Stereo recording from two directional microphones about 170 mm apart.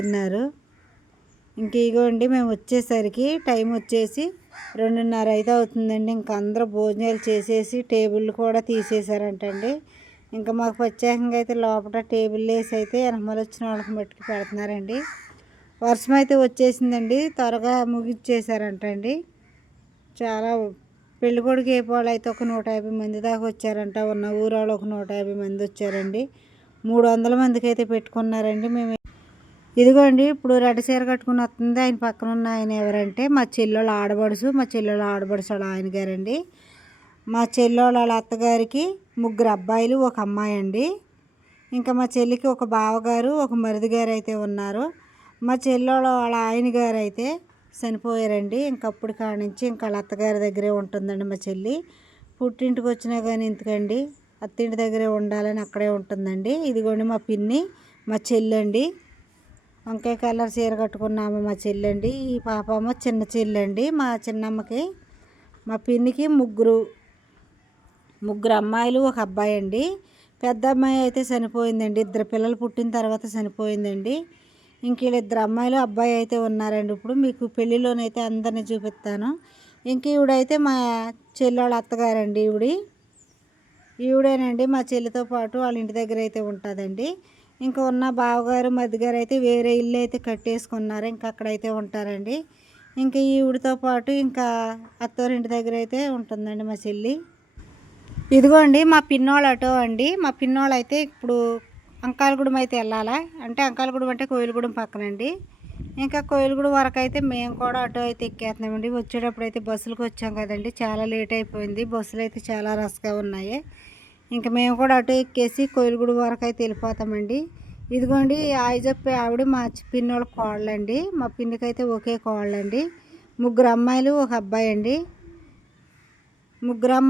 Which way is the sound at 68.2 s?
Centre (ahead or behind).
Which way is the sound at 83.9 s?
Centre (ahead or behind).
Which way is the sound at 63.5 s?
Centre (ahead or behind).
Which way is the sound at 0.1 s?
Centre (ahead or behind).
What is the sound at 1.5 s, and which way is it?
Speech, centre (ahead or behind).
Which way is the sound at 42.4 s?
Centre (ahead or behind).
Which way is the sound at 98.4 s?
20° left (ahead or behind).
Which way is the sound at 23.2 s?
5° right (ahead or behind).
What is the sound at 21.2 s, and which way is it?
Speech, centre (ahead or behind).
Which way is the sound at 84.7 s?
Centre (ahead or behind).